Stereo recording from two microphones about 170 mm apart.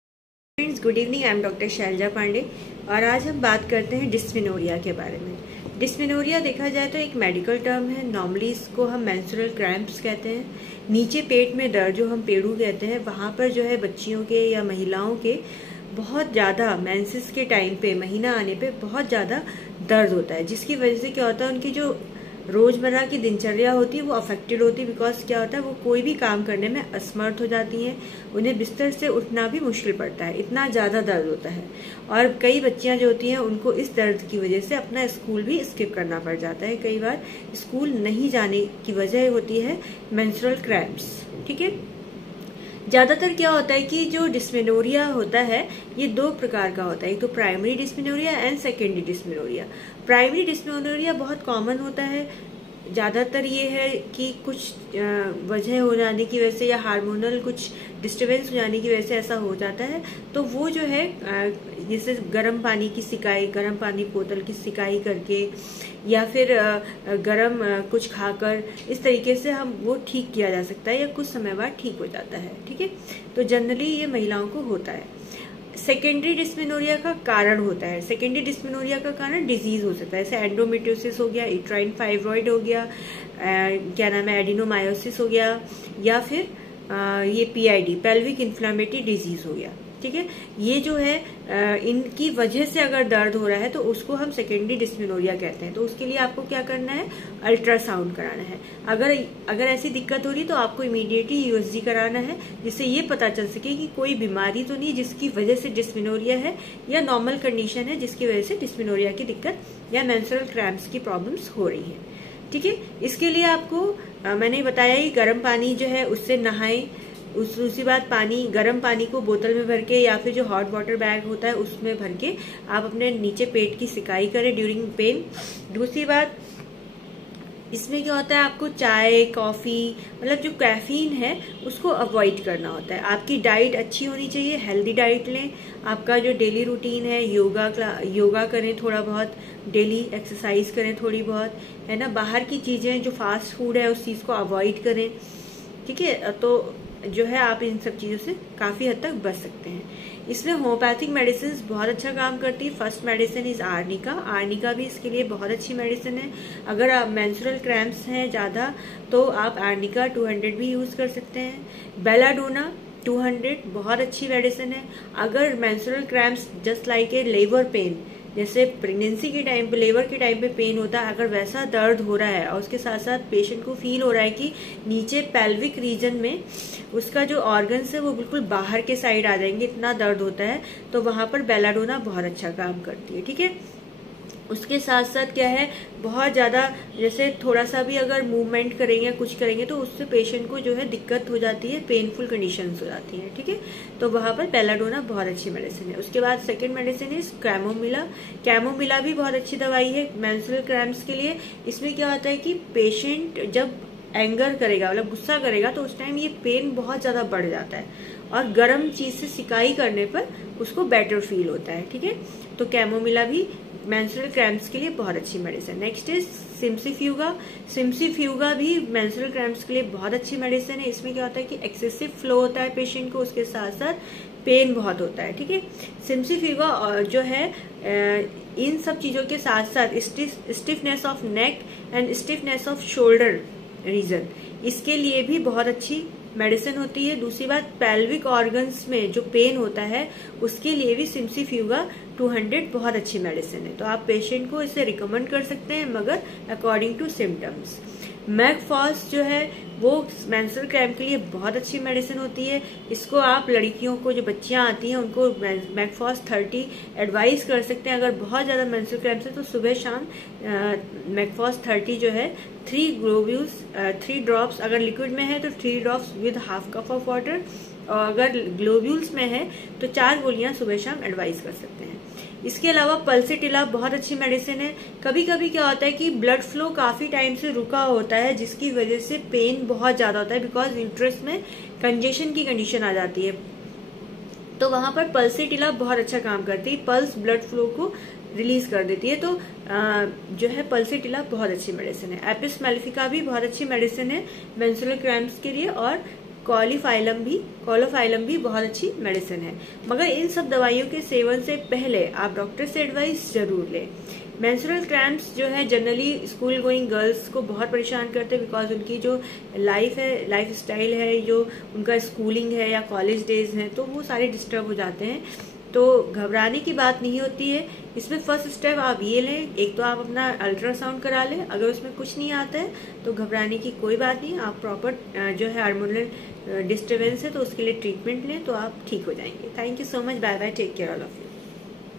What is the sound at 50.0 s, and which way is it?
A woman's voice, 15° right (ahead or behind).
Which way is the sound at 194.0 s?
10° right (ahead or behind).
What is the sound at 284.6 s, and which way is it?
A woman's voice, 10° right (ahead or behind).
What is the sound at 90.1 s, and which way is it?
A woman's voice, 10° right (ahead or behind).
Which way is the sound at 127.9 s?
15° right (ahead or behind).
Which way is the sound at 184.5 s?
10° right (ahead or behind).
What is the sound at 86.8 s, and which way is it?
A woman's voice, 15° right (ahead or behind).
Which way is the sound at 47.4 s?
15° right (ahead or behind).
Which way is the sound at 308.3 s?
15° right (ahead or behind).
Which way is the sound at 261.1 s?
15° right (ahead or behind).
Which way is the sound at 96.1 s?
15° right (ahead or behind).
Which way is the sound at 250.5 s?
10° right (ahead or behind).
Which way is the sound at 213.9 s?
10° right (ahead or behind).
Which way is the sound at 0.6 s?
15° right (ahead or behind).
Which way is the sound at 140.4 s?
10° right (ahead or behind).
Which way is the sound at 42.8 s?
15° right (ahead or behind).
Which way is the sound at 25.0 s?
15° right (ahead or behind).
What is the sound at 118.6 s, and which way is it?
A woman's voice, 10° right (ahead or behind).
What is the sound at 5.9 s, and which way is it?
A woman's voice, 15° right (ahead or behind).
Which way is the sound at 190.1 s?
15° right (ahead or behind).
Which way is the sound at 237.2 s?
15° right (ahead or behind).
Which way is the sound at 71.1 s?
15° right (ahead or behind).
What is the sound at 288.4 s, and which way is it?
A woman's voice, 10° right (ahead or behind).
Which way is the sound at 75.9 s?
10° right (ahead or behind).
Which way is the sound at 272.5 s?
15° right (ahead or behind).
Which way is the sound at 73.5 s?
15° right (ahead or behind).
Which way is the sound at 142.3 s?
10° right (ahead or behind).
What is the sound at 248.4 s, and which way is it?
A woman's voice, 10° right (ahead or behind).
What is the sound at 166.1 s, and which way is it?
A woman's voice, 10° right (ahead or behind).